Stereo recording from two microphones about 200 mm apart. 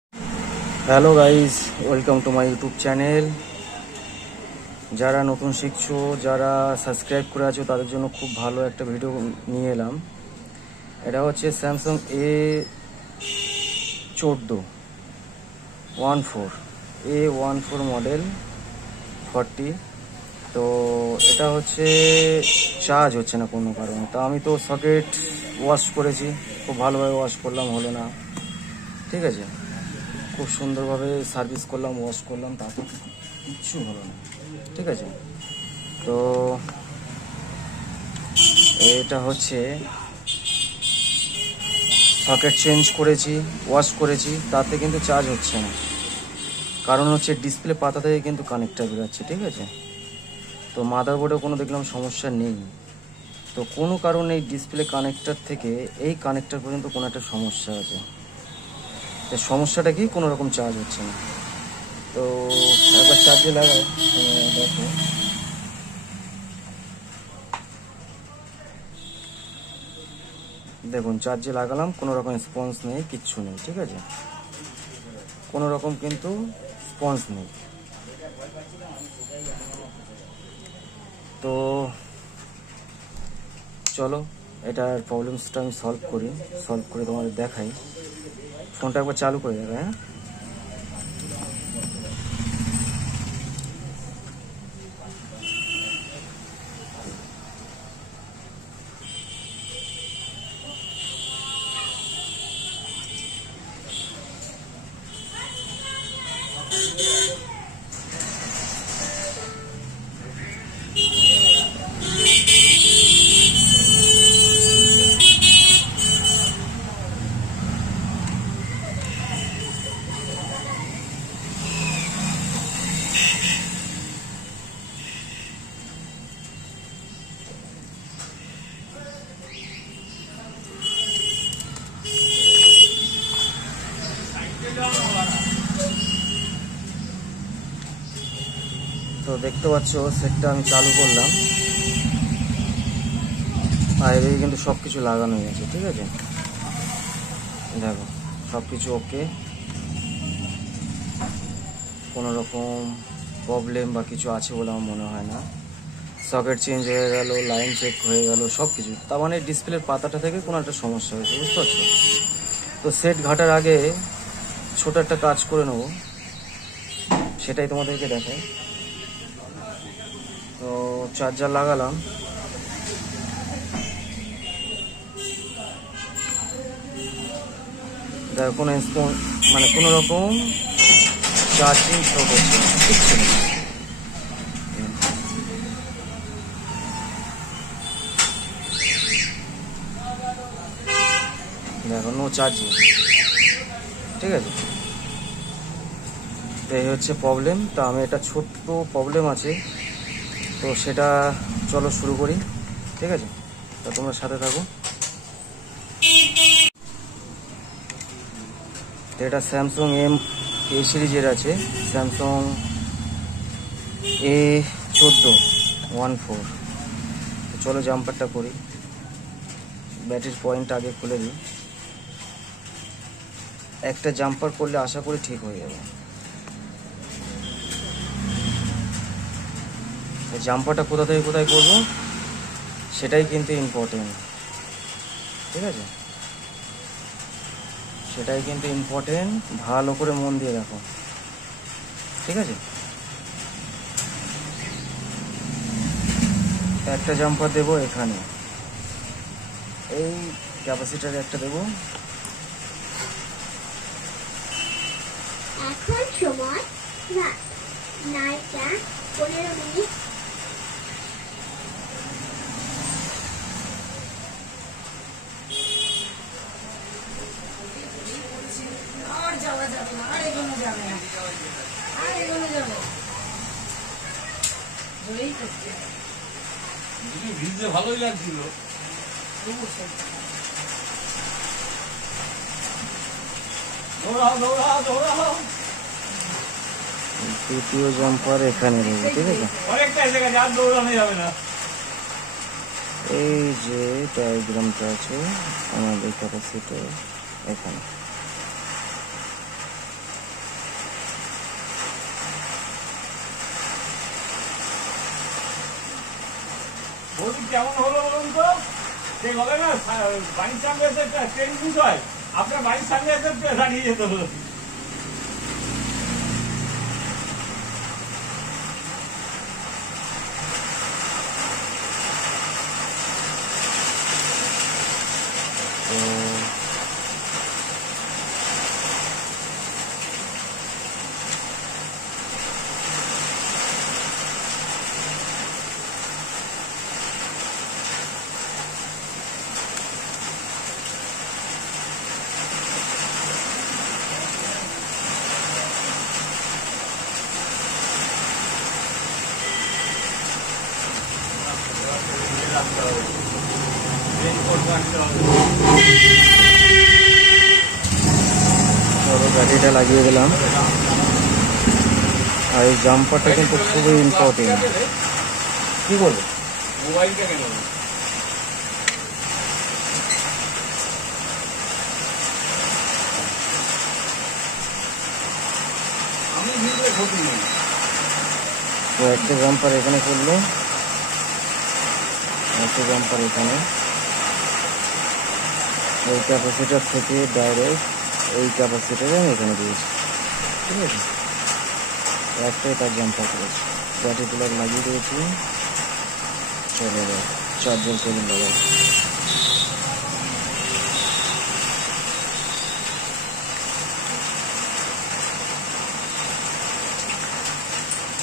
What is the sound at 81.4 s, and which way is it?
Speech, centre (ahead or behind).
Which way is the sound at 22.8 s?
10° right (ahead or behind).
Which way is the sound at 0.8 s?
20° right (ahead or behind).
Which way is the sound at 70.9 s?
5° right (ahead or behind).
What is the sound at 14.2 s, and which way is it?
A man's voice, 10° right (ahead or behind).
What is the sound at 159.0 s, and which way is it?
Speech, centre (ahead or behind).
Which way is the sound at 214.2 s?
5° right (ahead or behind).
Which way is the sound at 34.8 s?
20° left (ahead or behind).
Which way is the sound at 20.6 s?
5° right (ahead or behind).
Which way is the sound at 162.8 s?
10° right (ahead or behind).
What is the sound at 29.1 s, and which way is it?
Speech, 10° right (ahead or behind).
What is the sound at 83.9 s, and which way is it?
Speech, 5° right (ahead or behind).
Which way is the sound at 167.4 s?
5° right (ahead or behind).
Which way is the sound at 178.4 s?
10° right (ahead or behind).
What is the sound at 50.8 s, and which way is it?
Speech, 5° right (ahead or behind).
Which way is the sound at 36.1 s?
Centre (ahead or behind).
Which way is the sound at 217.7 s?
Centre (ahead or behind).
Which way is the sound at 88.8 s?
10° right (ahead or behind).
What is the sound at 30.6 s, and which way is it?
Speech, centre (ahead or behind).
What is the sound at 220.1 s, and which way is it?
Speech, centre (ahead or behind).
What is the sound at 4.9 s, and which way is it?
Speech, 10° right (ahead or behind).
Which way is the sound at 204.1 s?
10° right (ahead or behind).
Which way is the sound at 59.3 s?
5° right (ahead or behind).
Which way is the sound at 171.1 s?
5° right (ahead or behind).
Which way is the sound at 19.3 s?
5° right (ahead or behind).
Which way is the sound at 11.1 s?
5° right (ahead or behind).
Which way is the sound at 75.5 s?
10° right (ahead or behind).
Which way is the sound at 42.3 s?
Centre (ahead or behind).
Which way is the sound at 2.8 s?
5° right (ahead or behind).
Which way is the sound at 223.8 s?
5° right (ahead or behind).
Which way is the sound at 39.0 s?
5° right (ahead or behind).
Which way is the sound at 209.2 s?
5° right (ahead or behind).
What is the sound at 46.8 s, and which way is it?
Speech, centre (ahead or behind).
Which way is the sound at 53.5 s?
Centre (ahead or behind).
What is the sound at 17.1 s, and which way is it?
Speech, 5° right (ahead or behind).